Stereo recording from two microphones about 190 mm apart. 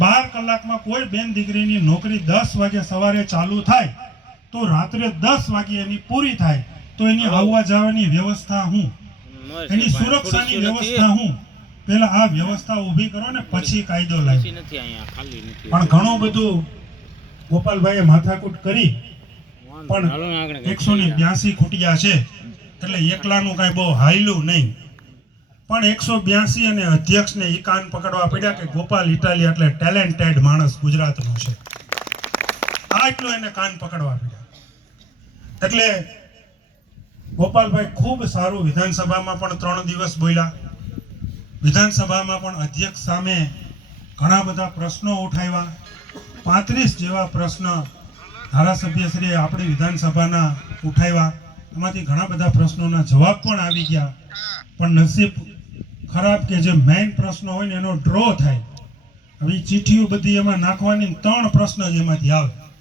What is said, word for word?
બાર કલાકમાં કોઈ બેન દીકરીની નોકરી દસ વાગે સવારે ચાલુ થાય તો રાત્રે દસ વાગે એની પૂરી થાય તો એની આવવા જવાની વ્યવસ્થા હું, એની સુરક્ષાની વ્યવસ્થા હું, પેલા આ વ્યવસ્થા ઊભી કરો ને પછી કાયદો લાવી. પણ ઘણું બધું ગોપાલભાઈએ માથાકૂટ કરી પણ એકસો ને બ્યાસી ખૂટ્યા છે એટલે એકલાનું કઈ બહુ હાયલું નહીં. પણ એકસો બ્યાસી અને અધ્યક્ષને ઈ કાન પકડવા પડ્યા કે ગોપાલ ઇટાલી એટલે ટેલેન્ટેડ માણસ ગુજરાતનો છે, આ એટલું એને કાન પકડવા પડ્યા. એટલે ગોપાલભાઈ ખૂબ સારું વિધાનસભામાં પણ ત્રણ દિવસ બોલ્યા, વિધાનસભામાં પણ અધ્યક્ષ સામે ઘણા બધા પ્રશ્નો ઉઠાવ્યા. પાંત્રીસ જેવા પ્રશ્ન ધારાસભ્યશ્રીએ આપણી વિધાનસભાના ઉઠાવ્યા, એમાંથી ઘણા બધા પ્રશ્નોના જવાબ પણ આવી ગયા. પણ નસીબ ખરાબ કે જે મેઇન પ્રશ્નો હોય ને એનો ડ્રો થાય. હવે ચીઠીઓ બધી એમાં નાખવાની, ત્રણ પ્રશ્ન જ એમાંથી આવે.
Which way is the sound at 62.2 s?
55° left (ahead or behind).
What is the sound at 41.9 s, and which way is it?
A man's voice, 50° left (ahead or behind).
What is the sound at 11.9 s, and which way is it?
A man's voice, 65° left (ahead or behind).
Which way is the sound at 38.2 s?
40° right (ahead or behind).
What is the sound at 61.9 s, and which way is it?
A man's voice, 35° left (ahead or behind).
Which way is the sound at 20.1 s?
65° left (ahead or behind).